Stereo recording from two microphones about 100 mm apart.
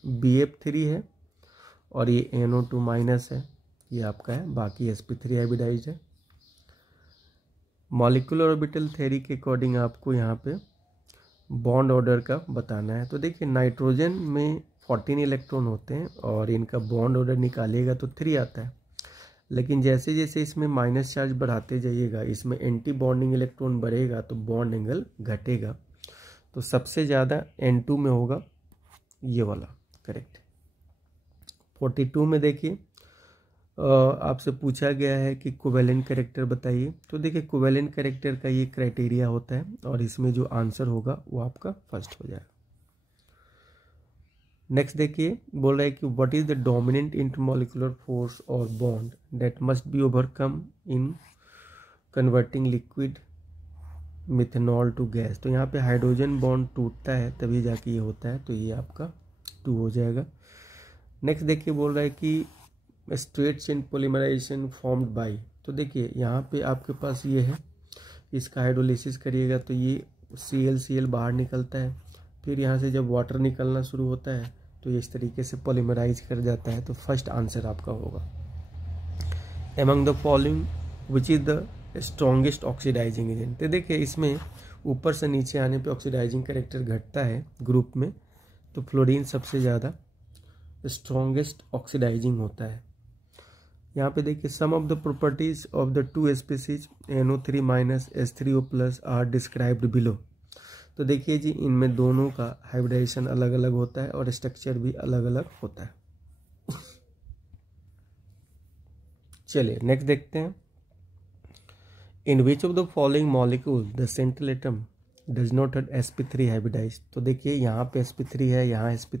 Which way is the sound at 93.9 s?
35° right (ahead or behind).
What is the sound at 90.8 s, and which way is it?
Speech, 55° right (ahead or behind).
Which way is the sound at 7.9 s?
30° right (ahead or behind).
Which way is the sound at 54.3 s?
30° right (ahead or behind).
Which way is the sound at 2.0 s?
35° right (ahead or behind).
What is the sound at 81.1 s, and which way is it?
Speech, 25° right (ahead or behind).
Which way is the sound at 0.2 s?
35° right (ahead or behind).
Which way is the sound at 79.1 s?
30° right (ahead or behind).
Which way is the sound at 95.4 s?
30° right (ahead or behind).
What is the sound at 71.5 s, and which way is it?
Speech, 40° right (ahead or behind).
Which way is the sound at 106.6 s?
40° right (ahead or behind).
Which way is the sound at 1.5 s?
35° right (ahead or behind).